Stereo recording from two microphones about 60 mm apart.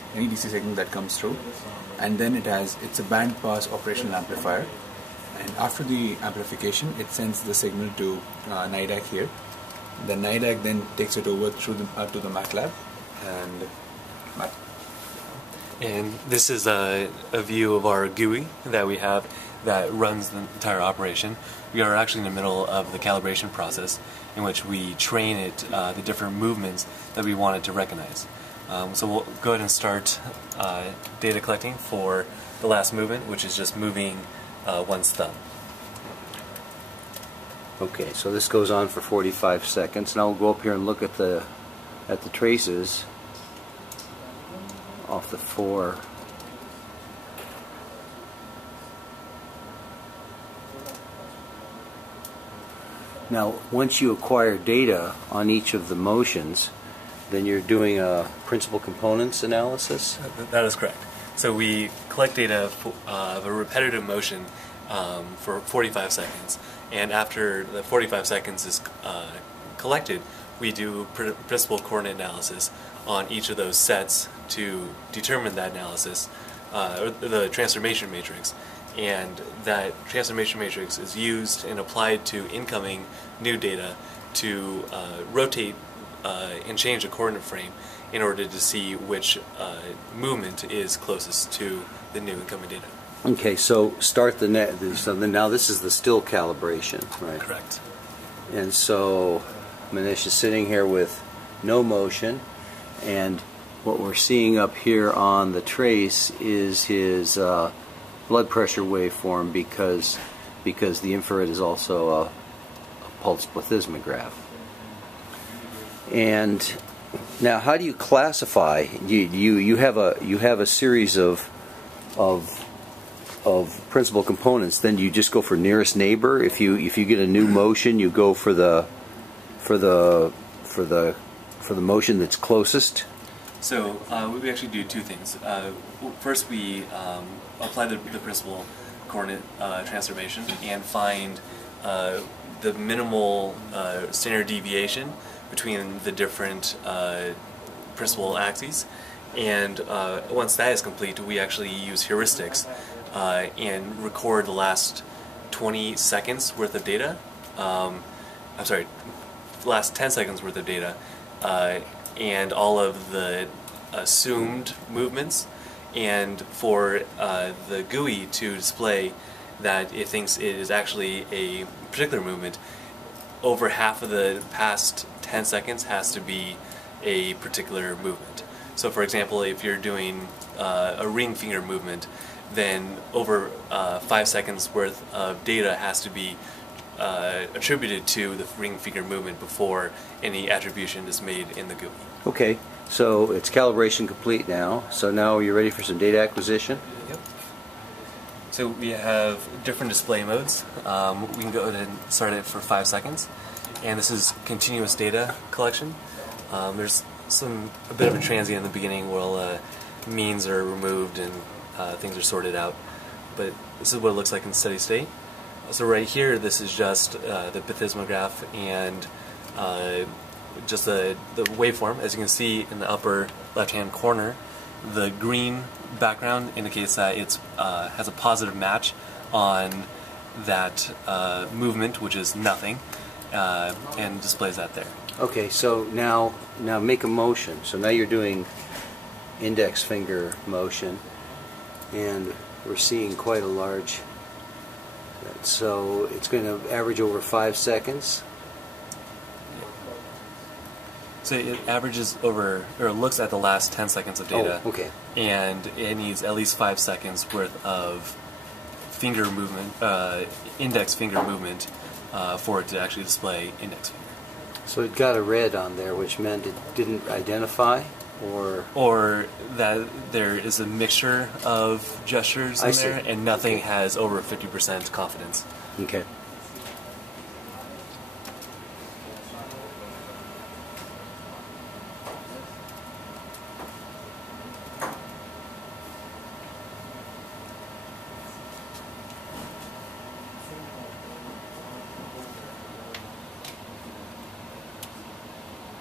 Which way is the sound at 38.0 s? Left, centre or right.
Left.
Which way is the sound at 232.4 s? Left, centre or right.
Right.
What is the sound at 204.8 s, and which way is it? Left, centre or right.
Speech, right.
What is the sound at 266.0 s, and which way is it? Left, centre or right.
Speech, left.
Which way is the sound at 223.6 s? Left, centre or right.
Right.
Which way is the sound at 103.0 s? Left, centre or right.
Centre.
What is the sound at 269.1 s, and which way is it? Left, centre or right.
Speech, right.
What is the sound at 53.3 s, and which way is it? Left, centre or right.
Speech, left.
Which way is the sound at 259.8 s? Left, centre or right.
Right.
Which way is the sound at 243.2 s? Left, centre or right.
Centre.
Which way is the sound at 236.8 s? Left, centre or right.
Left.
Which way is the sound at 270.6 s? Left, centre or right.
Right.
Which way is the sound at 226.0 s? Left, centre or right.
Right.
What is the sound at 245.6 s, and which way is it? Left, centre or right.
Speech, left.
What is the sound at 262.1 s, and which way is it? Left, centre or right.
Speech, right.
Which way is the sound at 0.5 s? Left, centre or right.
Right.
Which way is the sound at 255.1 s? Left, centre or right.
Right.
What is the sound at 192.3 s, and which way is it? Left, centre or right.
Speech, left.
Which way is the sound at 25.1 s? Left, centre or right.
Right.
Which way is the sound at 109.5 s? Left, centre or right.
Left.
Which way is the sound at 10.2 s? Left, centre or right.
Right.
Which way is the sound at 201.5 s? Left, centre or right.
Right.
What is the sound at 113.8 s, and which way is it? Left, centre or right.
Speech, left.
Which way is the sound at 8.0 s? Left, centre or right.
Right.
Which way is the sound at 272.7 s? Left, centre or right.
Right.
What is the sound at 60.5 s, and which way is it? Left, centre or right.
Speech, right.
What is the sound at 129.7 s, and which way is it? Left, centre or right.
Speech, left.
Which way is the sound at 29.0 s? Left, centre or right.
Right.